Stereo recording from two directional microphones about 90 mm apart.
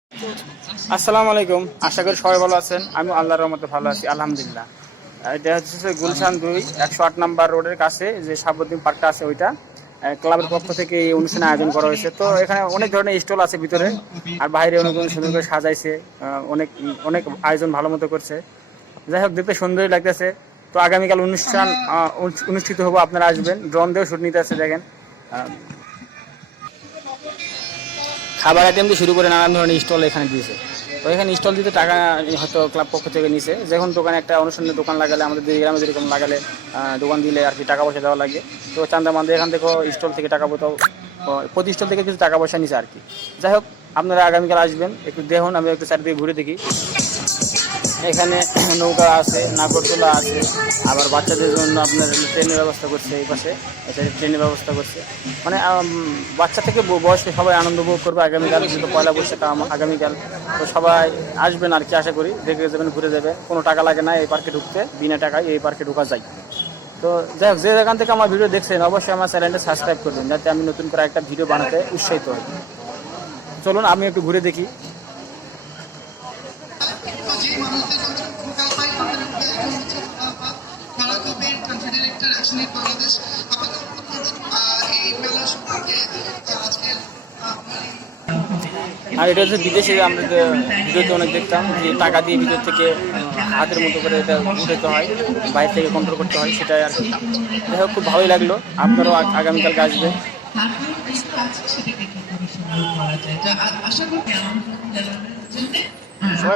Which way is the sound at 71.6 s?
25° left (ahead or behind).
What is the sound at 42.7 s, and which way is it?
Music, 35° right (ahead or behind).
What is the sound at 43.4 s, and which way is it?
A man's voice, 20° right (ahead or behind).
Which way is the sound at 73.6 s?
30° right (ahead or behind).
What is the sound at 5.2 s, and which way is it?
Speech, 25° right (ahead or behind).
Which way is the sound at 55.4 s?
30° right (ahead or behind).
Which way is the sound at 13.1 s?
15° right (ahead or behind).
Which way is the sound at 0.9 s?
15° right (ahead or behind).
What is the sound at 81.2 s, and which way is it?
Music, 25° left (ahead or behind).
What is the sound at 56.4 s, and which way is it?
A man's voice, 30° right (ahead or behind).